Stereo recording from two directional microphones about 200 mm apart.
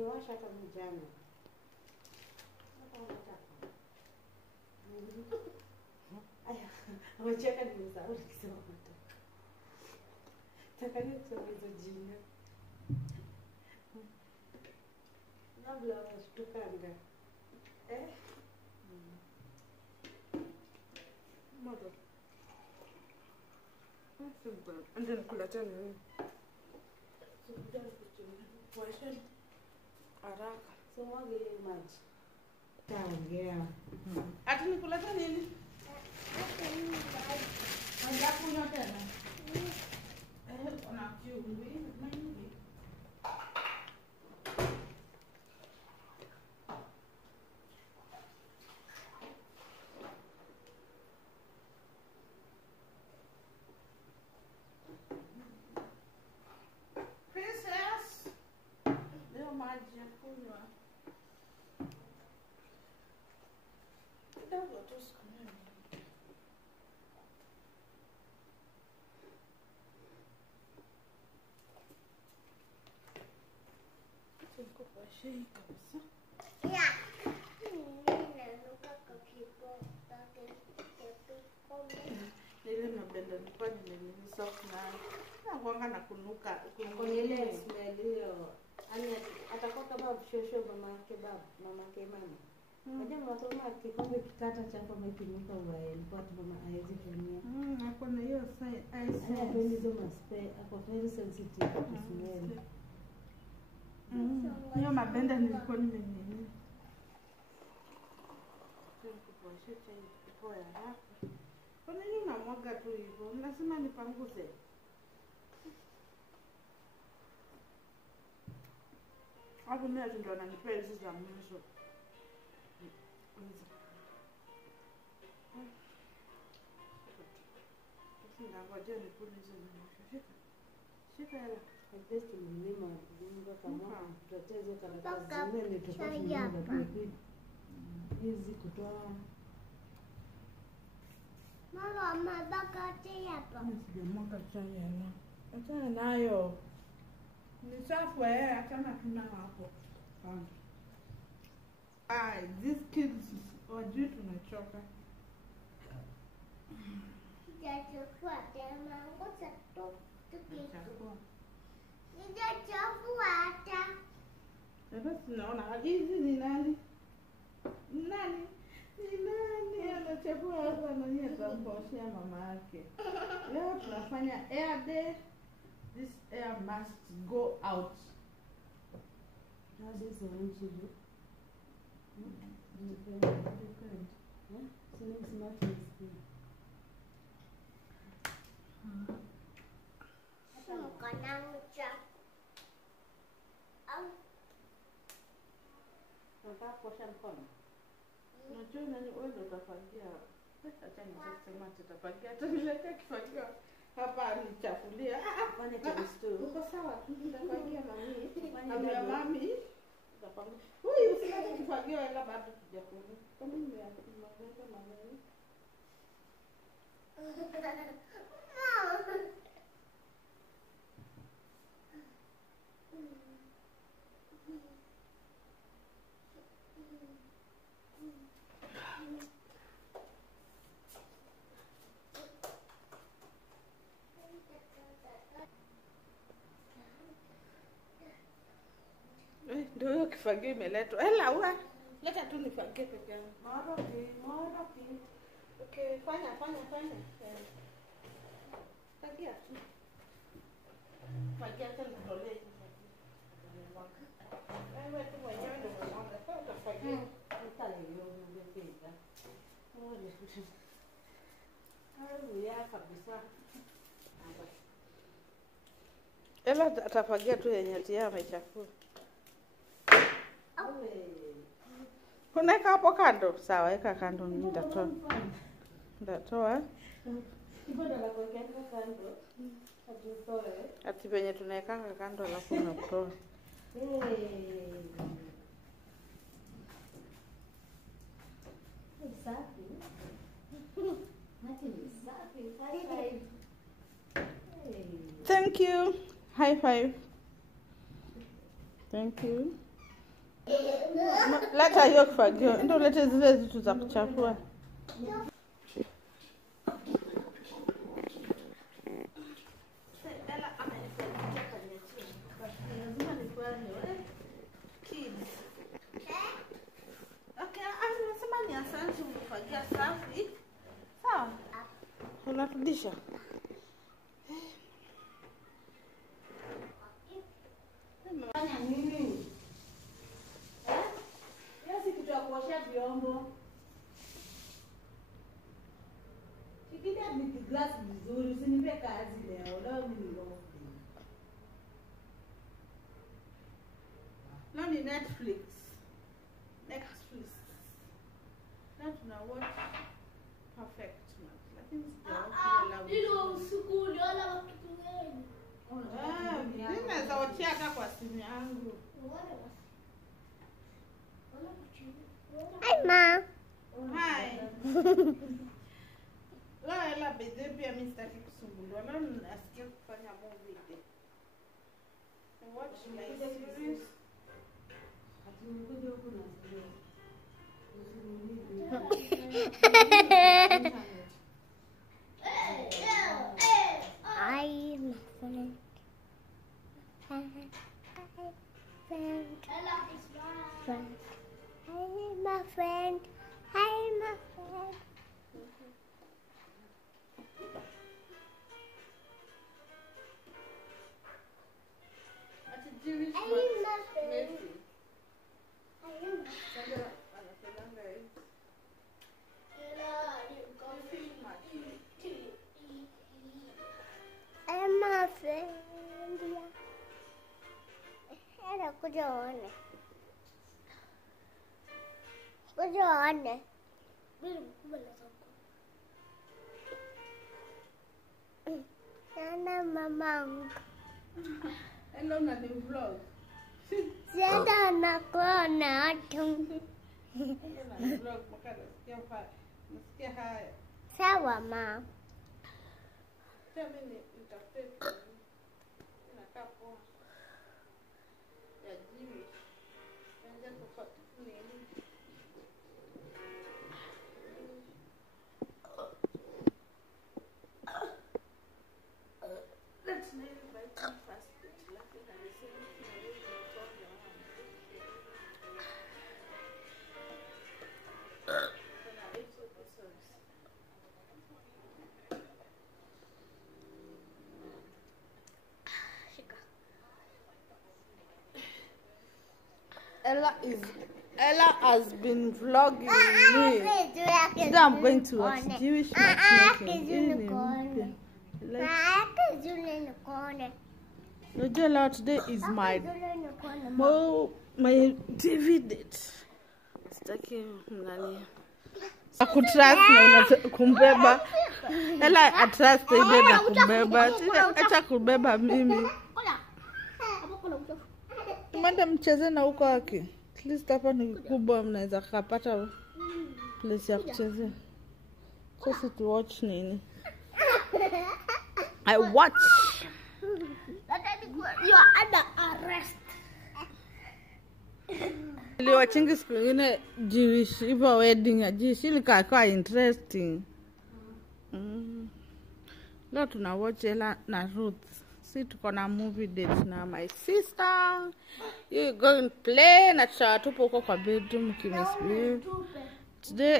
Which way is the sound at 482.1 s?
10° left (ahead or behind).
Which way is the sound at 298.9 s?
10° left (ahead or behind).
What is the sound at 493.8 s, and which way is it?
Speech, 25° left (ahead or behind).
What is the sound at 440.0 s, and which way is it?
A man's voice, centre (ahead or behind).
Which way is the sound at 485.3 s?
5° right (ahead or behind).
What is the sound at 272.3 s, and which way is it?
A woman's voice, 5° left (ahead or behind).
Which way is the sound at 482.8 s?
15° right (ahead or behind).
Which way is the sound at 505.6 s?
25° left (ahead or behind).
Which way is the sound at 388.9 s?
Centre (ahead or behind).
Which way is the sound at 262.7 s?
30° left (ahead or behind).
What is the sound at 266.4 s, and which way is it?
A woman's voice, centre (ahead or behind).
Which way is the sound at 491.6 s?
5° left (ahead or behind).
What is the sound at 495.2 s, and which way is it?
A woman's voice, 10° left (ahead or behind).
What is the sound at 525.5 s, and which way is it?
Speech, 10° left (ahead or behind).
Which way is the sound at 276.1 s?
5° left (ahead or behind).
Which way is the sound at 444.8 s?
10° left (ahead or behind).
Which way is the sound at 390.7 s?
15° left (ahead or behind).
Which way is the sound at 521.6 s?
15° left (ahead or behind).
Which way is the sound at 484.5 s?
5° left (ahead or behind).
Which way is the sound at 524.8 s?
5° left (ahead or behind).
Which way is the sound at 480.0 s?
20° left (ahead or behind).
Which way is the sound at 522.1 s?
25° left (ahead or behind).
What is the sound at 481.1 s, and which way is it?
A woman's voice, 40° left (ahead or behind).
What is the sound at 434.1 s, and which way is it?
Child singing, 15° right (ahead or behind).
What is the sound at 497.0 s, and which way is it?
Speech, 5° left (ahead or behind).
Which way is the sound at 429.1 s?
15° right (ahead or behind).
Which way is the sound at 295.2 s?
Centre (ahead or behind).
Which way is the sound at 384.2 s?
5° right (ahead or behind).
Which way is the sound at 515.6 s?
30° left (ahead or behind).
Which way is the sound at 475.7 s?
15° left (ahead or behind).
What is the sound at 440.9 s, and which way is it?
Child singing, 5° right (ahead or behind).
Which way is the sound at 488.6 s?
5° right (ahead or behind).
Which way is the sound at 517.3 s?
25° left (ahead or behind).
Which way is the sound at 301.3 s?
10° left (ahead or behind).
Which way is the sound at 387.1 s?
5° right (ahead or behind).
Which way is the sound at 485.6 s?
10° left (ahead or behind).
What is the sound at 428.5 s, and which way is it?
Babbling, 10° right (ahead or behind).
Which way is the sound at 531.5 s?
5° right (ahead or behind).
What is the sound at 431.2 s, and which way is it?
A man's voice, centre (ahead or behind).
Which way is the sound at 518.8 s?
5° left (ahead or behind).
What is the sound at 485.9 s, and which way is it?
A woman's voice, centre (ahead or behind).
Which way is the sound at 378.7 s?
5° right (ahead or behind).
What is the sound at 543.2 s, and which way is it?
Speech, centre (ahead or behind).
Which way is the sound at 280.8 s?
Centre (ahead or behind).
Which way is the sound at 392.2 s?
Centre (ahead or behind).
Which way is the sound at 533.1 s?
5° left (ahead or behind).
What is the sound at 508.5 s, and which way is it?
A woman's voice, 20° left (ahead or behind).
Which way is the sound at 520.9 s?
10° left (ahead or behind).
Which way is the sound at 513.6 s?
30° left (ahead or behind).